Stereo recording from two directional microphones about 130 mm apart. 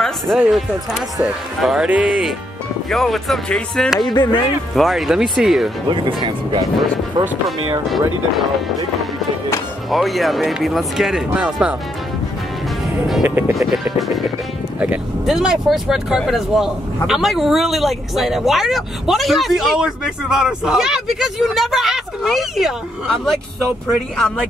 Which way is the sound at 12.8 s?
Centre (ahead or behind).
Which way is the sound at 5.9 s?
40° right (ahead or behind).